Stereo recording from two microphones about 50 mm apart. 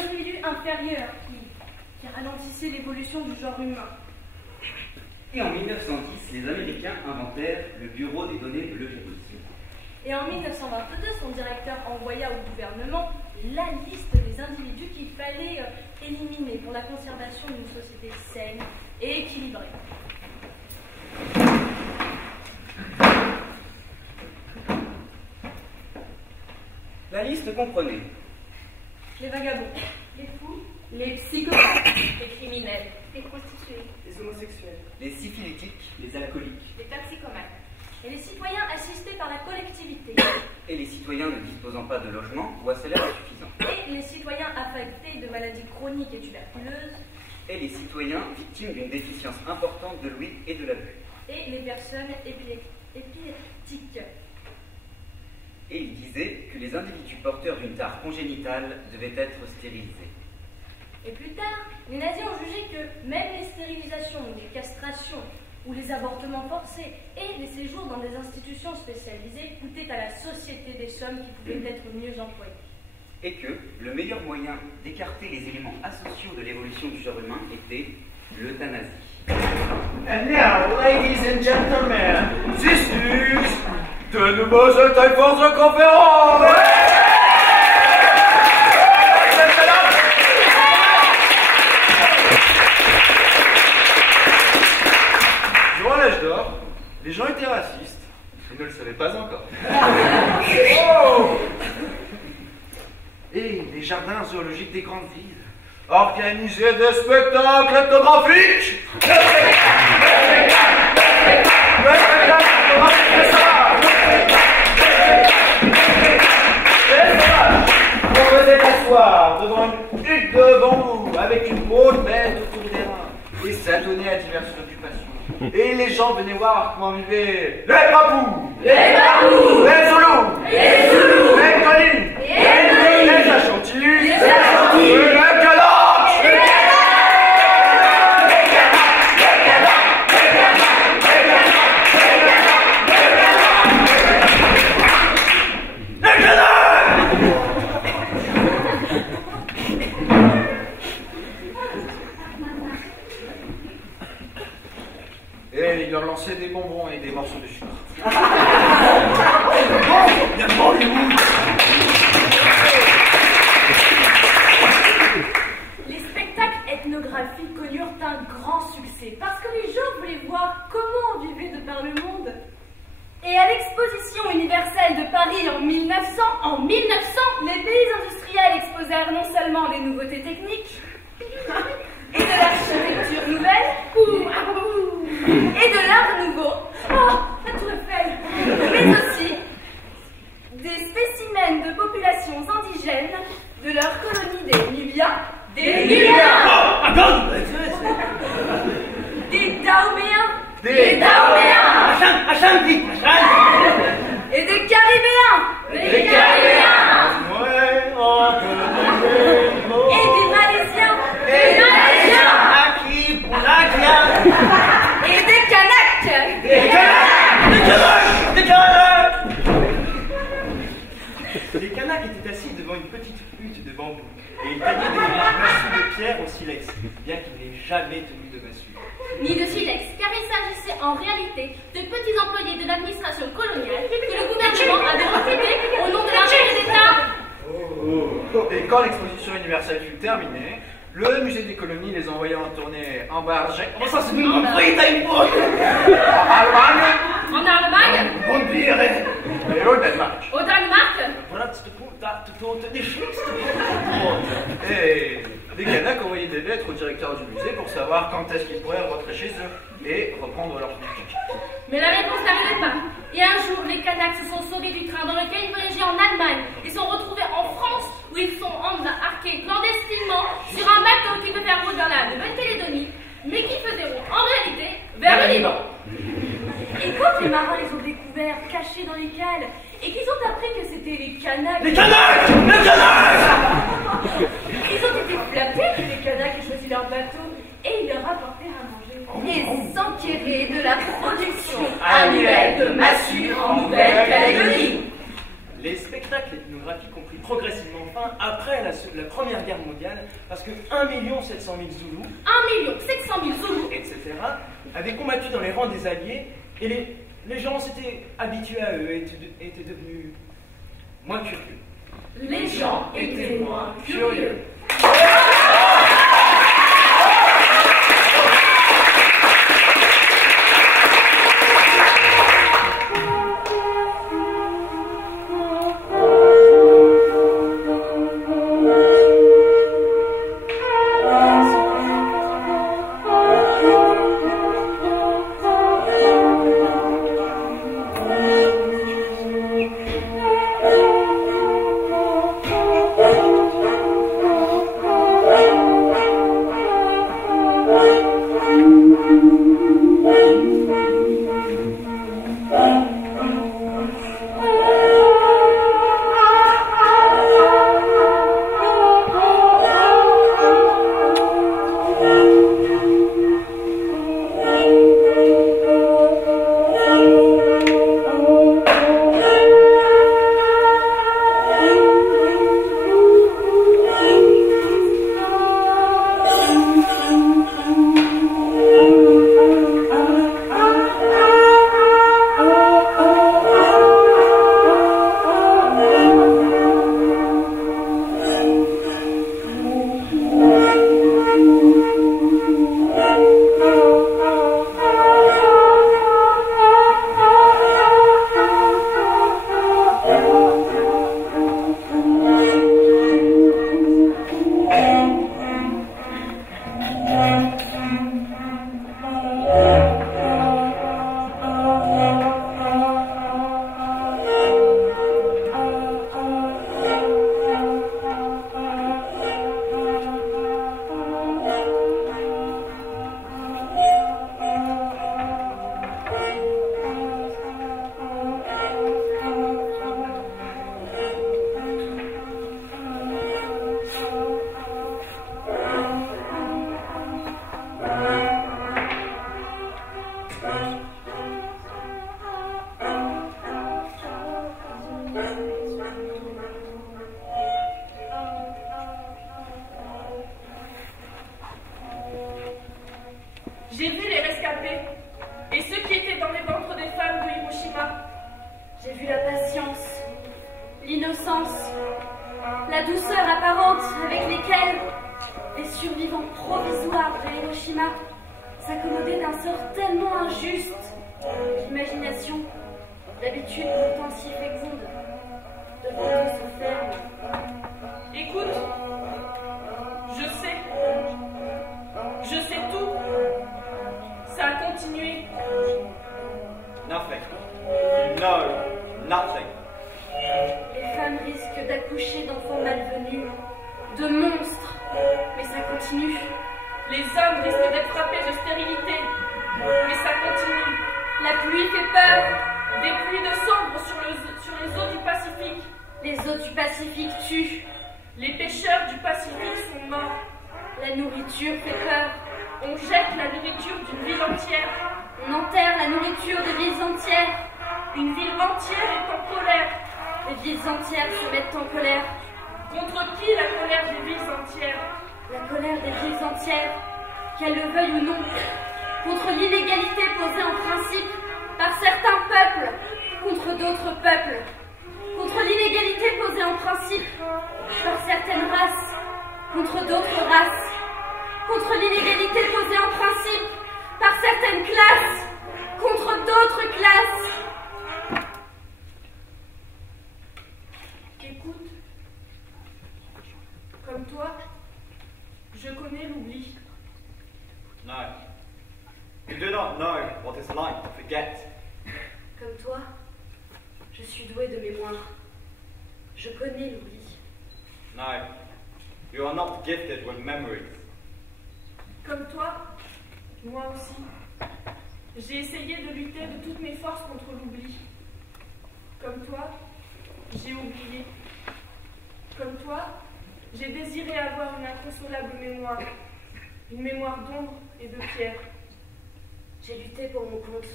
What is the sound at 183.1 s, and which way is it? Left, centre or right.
Chatter, right.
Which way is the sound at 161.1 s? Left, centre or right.
Right.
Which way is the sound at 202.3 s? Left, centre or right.
Right.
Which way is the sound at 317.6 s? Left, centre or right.
Right.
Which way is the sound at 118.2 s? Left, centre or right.
Right.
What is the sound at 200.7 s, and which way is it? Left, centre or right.
Speech, right.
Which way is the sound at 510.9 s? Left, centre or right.
Right.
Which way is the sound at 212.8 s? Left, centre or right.
Right.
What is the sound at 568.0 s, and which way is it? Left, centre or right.
A man's voice, right.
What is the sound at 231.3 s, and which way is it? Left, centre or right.
A woman's voice, left.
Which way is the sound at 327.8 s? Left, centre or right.
Left.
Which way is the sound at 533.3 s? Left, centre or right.
Left.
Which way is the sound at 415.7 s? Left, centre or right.
Right.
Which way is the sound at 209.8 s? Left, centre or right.
Left.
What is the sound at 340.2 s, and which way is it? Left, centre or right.
Music, left.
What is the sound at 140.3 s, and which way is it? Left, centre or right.
Music, right.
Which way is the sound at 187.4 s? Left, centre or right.
Left.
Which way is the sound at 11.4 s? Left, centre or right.
Left.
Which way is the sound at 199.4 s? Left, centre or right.
Left.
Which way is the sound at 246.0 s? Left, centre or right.
Right.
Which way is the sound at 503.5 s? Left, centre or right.
Right.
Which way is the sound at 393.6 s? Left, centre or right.
Left.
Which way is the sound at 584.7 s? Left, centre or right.
Left.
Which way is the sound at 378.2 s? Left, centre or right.
Left.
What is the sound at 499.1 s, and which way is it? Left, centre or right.
Music, left.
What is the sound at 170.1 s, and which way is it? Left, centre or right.
Speech, left.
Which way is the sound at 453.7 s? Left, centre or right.
Right.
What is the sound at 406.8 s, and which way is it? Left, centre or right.
Music, left.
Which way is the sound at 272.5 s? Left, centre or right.
Right.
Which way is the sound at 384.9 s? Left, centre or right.
Right.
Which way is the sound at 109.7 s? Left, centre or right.
Right.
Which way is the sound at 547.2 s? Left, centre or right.
Left.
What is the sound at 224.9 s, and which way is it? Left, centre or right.
A woman's voice, right.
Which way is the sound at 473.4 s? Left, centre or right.
Left.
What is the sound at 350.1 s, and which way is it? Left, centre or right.
Music, left.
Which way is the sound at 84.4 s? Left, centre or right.
Right.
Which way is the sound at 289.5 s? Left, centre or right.
Right.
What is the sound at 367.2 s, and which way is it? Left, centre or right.
A capella, left.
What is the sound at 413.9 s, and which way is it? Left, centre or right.
Music, left.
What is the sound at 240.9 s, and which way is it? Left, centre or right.
A man's voice, right.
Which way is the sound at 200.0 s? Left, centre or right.
Left.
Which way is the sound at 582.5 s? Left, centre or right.
Left.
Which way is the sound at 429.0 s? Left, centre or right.
Left.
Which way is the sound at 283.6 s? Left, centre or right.
Right.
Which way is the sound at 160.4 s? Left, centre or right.
Right.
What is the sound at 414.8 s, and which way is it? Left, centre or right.
Music, left.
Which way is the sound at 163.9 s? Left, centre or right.
Right.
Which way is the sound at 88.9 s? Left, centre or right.
Right.